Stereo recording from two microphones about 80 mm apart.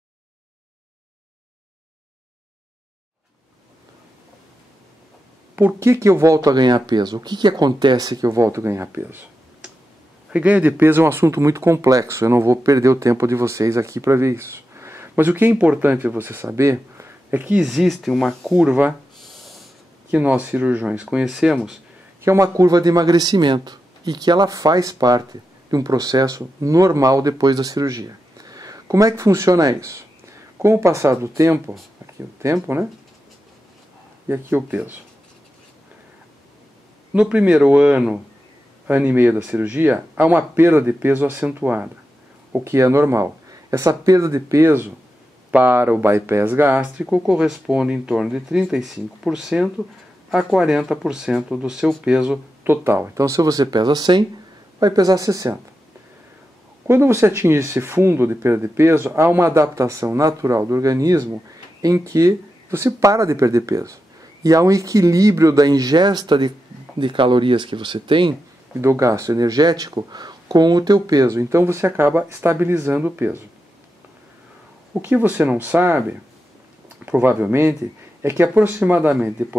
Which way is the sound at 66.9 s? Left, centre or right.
Right.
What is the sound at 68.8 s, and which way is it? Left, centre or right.
Speech, right.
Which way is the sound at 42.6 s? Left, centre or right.
Right.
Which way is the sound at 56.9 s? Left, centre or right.
Right.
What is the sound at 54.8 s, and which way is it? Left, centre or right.
Speech, right.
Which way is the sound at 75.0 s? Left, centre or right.
Right.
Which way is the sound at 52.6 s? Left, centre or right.
Right.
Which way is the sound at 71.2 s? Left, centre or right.
Right.